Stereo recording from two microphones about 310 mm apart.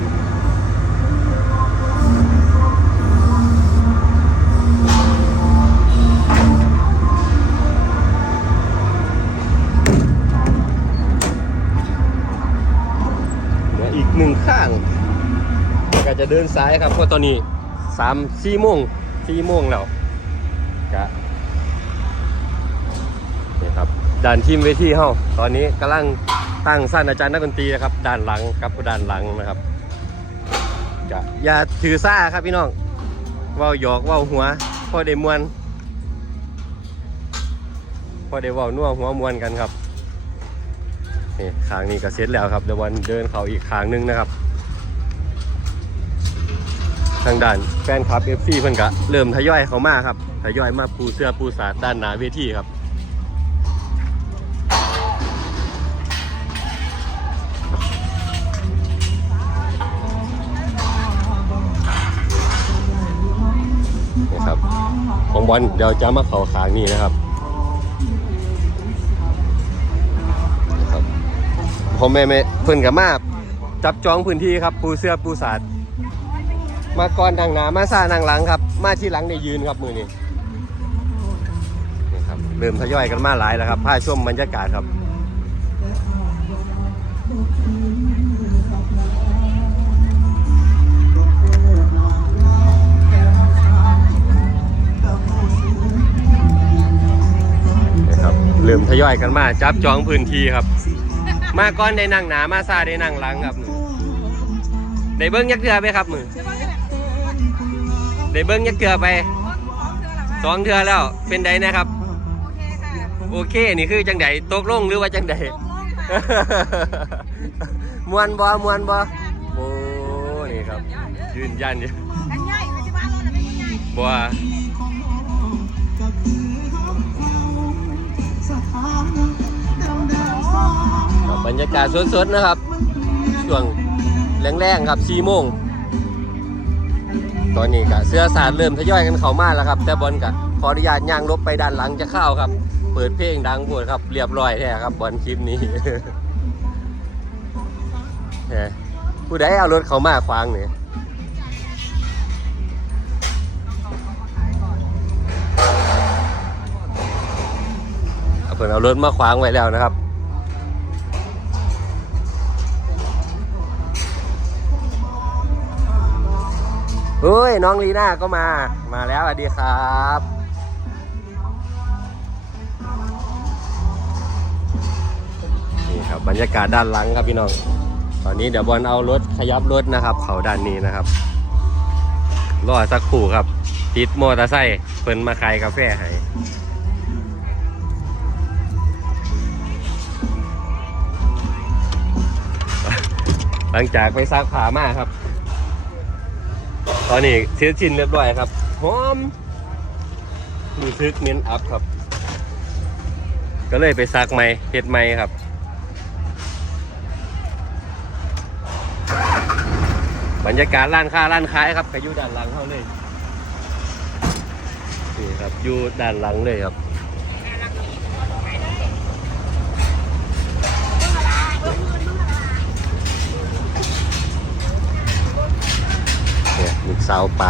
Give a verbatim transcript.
อีกหนึ่งข้างก็จะเดินซ้ายครับเพราะตอนนี้สามสี่โมงสี่โมงแล้วก็นี่ครับด่านทีมเวทีเฮาตอนนี้กำลังตั้งสั้นอาจารย์นักดนตรีนะครับด้านหลังกับด้านหลังนะครับก็อย่าถือซ่าครับพี่น้องว่าวหยอกว่าวหัวพอได้มวนพอได้ว่าวนัวหัวมวนกันครับนี่ข้างนี้ก็เสร็จแล้วครับเดี๋ยววันเดินเขาอีกข้างนึงนะครับทางด้านแฟนคลับ เอฟ ซี เพิ่นก็เริ่มทยอยเข้ามาครับทยอยมาปูเสื้อปูสาดด้านหน้าเวทีครับนี่ครับของบอลเดี๋ยวจะมาเข้าข้างนี้นะครับพ่อแม่แม่เพิ่นกับมาจับจองพื้นที่ครับปูเสื้อปูสาดมาก่อนทางหน้ามาซ่าทางหลังครับมาที่หลังได้ยืนครับมือนี้นี่ครับเริ่มทยอยกันมาหลายแล้วครับพาชมบรรยากาศครับนี่ครับเริ่มทยอยกันมาจับจองพื้นที่ครับมาก่อนได้นั่งหนามาซาได้นั่งหลังครับได้เบิ้งยักเกลือไปครับมือได้เบิ้งยักเกลือไปสองเทือแล้วเป็นไดนะครับโอเคนี่คือจังไดตกลงหรือว่าจังไดมวนบ่มวนบ่โอ้นี่ครับยืนยันอยู่บ่บรรยากาศสดๆนะครับช่วงแรงๆครับสี่โมงตอนนี้ก็เสื้อสารเริ่มทยอยกันเข้ามาแล้วครับแต่บอลก็ขออนุญาตย่างลบไปด้านหลังจะเข้าครับเปิดเพลงดังปวดครับเรียบร้อยแท้ครับบอลคลิปนี้ ผู้ใดเอารถเข้ามาขวางเนี่ยเอาเพิ่นเอารถมาขวางไว้แล้วนะครับเฮ้ยน้องลีน่าก็มามาแล้วสวัสดีครับนี่ครับบรรยากาศด้านหลังครับพี่น้องตอนนี้เดี๋ยวบอลเอารถขยับรถนะครับเขาด้านนี้นะครับรอสักครู่ครับติดมอเตอร์ไซค์เพิ่นมาขายกาแฟให้หลังจากไปซักผ้ามาครับตอนนี้เสร็จชิ้นเรียบร้อยครับหอมมีซึกเน้นอัพครับก็เลยไปซักใหม่เฮ็ดใหม่ครับบรรยากาศร้านค้าร้านขายครับก็อยู่ด้านหลังเขาเลยนี่ครับอยู่ด้านหลังเลยครับลูกสาวป่า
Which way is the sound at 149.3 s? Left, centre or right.
Centre.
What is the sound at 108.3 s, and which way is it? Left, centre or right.
Speech, centre.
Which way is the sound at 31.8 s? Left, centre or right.
Centre.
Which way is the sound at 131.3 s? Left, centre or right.
Left.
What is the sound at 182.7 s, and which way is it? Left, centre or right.
Speech, centre.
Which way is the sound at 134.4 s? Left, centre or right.
Centre.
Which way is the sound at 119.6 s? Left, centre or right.
Centre.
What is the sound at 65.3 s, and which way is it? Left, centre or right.
Speech, centre.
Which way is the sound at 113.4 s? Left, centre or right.
Centre.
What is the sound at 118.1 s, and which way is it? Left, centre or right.
Speech, centre.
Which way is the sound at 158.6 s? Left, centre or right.
Centre.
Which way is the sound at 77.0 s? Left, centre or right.
Centre.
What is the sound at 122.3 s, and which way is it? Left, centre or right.
Music, centre.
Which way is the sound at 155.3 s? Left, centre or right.
Left.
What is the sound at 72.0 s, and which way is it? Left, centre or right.
Speech, centre.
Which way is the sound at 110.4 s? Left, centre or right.
Centre.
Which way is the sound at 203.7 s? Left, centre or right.
Centre.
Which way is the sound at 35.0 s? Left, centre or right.
Centre.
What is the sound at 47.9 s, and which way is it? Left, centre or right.
Speech, centre.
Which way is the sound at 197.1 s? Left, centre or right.
Centre.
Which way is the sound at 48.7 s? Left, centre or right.
Centre.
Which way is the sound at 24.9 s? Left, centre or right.
Centre.